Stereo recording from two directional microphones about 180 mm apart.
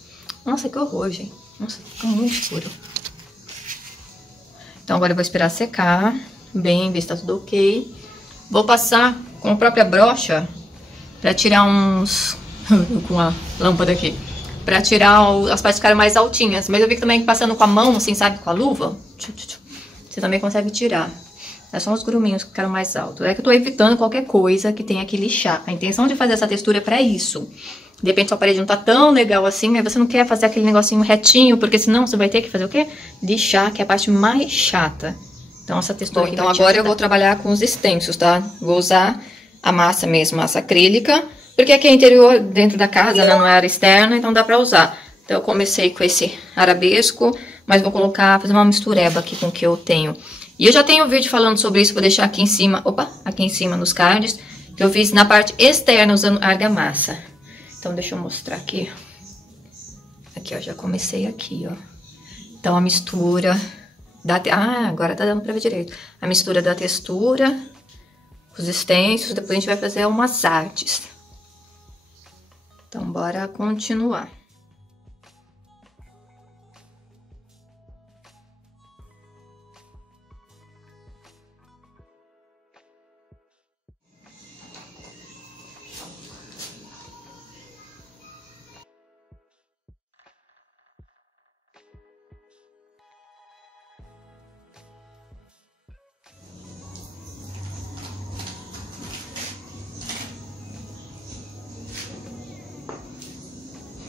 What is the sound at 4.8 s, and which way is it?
A woman's voice, 5° left (ahead or behind).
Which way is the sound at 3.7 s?
50° right (ahead or behind).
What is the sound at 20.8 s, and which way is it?
Speech, centre (ahead or behind).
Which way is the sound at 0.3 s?
Centre (ahead or behind).